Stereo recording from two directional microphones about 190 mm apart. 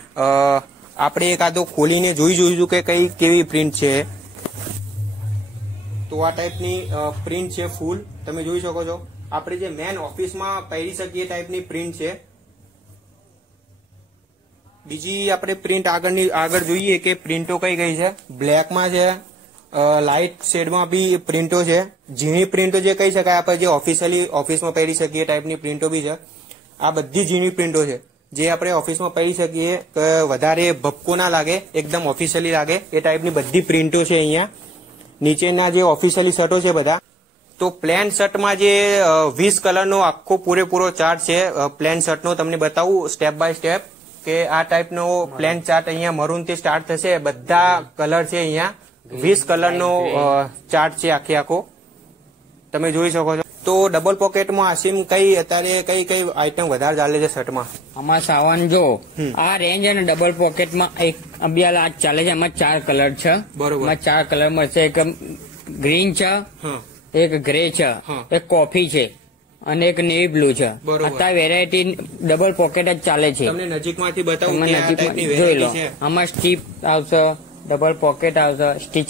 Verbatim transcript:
આપણે એકાદો ખોલીને જોઈ જોઈશું કે કઈ કેવી પ્રિન્ટ છે. તો આ ટાઈપની પ્રિન્ટ છે ફૂલ, તમે જોઈ શકો છો. આપણે જે મેન ઓફિસમાં પહેરી શકીએ ટાઈપની પ્રિન્ટ છે. બીજી આપણે પ્રિન્ટ આગળની આગળ જોઈએ કે પ્રિન્ટો કઈ કઈ છે. બ્લેકમાં છે, લાઇટ શેડમાં બી પ્રિન્ટો છે. ઝીણી પ્રિન્ટો જે કહી શકાય આપણે જે ઓફિશિયલી ઓફિસમાં પહેરી શકીએ ટાઈપની પ્રિન્ટો બી છે. આ બધી ઝીણી પ્રિન્ટો છે જે આપણે ઓફિસમાં પહેરી શકીએ કે વધારે ભપકો ના લાગે, એકદમ ઓફિશિયલી લાગે એ ટાઈપની બધી પ્રિન્ટો છે. અહીંયા નીચેના જે ઓફિશિયલી શર્ટો છે બધા. તો પ્લેન શર્ટમાં જે વીસ કલરનો આખો પૂરેપૂરો ચાર્ટ છે પ્લેન શર્ટનો, તમને બતાવું સ્ટેપ બાય સ્ટેપ કે આ ટાઈપનો પ્લેન ચાર્ટ અહીંયા મરૂન થી સ્ટાર્ટ થશે. બધા કલર છે અહીંયા, વીસ કલરનો ચાર્ટ છે આખે આખો, તમે જોઈ શકો છો. તો ડબલ પોકેટમાં આસિમ કઈ અત્યારે કઈ કઈ આઈટમ વધારે ચાલે છે શર્ટમાં? આમાં સાવન જો આ રેન્જ અને ડબલ પોકેટમાં એક અબિયાલ આ ચાલે છે. એમાં ચાર કલર છે. બરોબર. ચાર કલર માં છે, એક ગ્રીન છે, એક ગ્રે છે, એક કોફી છે અને એક નેવી બ્લુ છે. અત્યારે વેરાયટી ડબલ પોકેટ જ ચાલે છે. તમને નજીકમાંથી બતાવું, નજીકમાં જોઈ લો. આમાં સ્ટીપ આવશે, ડબલ પોકેટ આવશે, સ્ટીચ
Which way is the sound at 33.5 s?
55° left (ahead or behind).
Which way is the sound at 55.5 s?
30° right (ahead or behind).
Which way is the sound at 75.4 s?
50° left (ahead or behind).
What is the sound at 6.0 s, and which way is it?
Speech, 30° right (ahead or behind).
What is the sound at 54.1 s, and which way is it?
Speech, 15° right (ahead or behind).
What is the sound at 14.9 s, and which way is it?
Speech, 15° right (ahead or behind).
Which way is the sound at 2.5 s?
Centre (ahead or behind).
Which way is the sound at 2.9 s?
10° left (ahead or behind).